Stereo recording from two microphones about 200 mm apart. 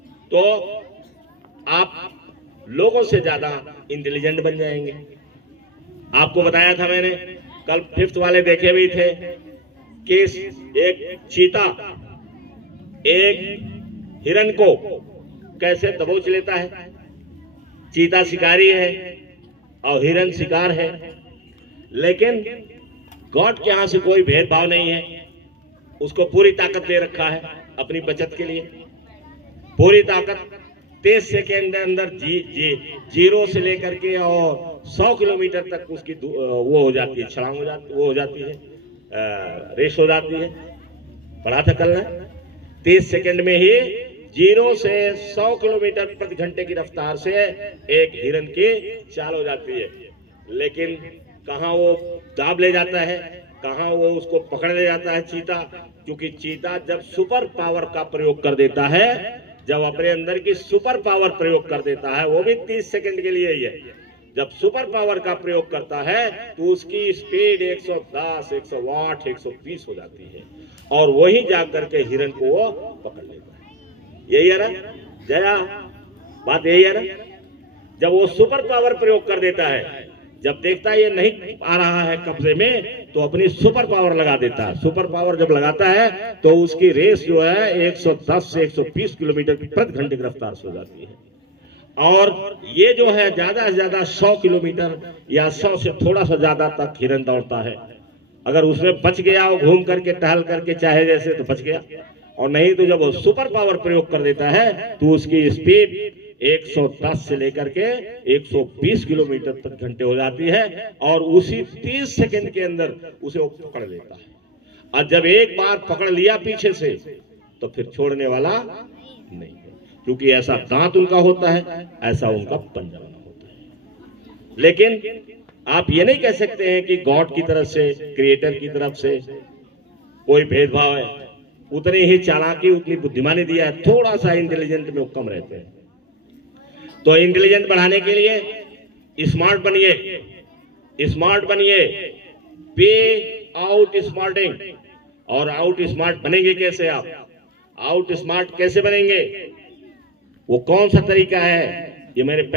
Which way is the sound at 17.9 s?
55° right (ahead or behind).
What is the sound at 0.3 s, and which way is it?
A man's voice, 55° right (ahead or behind).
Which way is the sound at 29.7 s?
55° right (ahead or behind).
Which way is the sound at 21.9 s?
60° right (ahead or behind).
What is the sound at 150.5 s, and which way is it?
A man's voice, 55° right (ahead or behind).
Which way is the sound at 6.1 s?
55° right (ahead or behind).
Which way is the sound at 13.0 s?
55° right (ahead or behind).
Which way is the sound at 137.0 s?
60° right (ahead or behind).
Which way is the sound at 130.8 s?
55° right (ahead or behind).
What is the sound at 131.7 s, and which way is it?
A man's voice, 55° right (ahead or behind).